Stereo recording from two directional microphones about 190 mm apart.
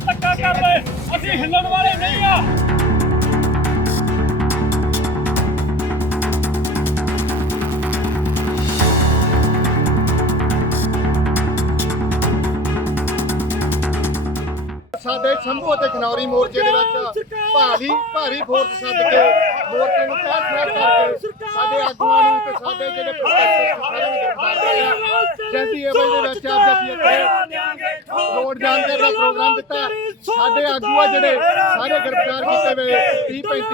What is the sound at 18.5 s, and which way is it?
Speech, 40° right (ahead or behind).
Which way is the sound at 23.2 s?
30° right (ahead or behind).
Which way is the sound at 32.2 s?
35° right (ahead or behind).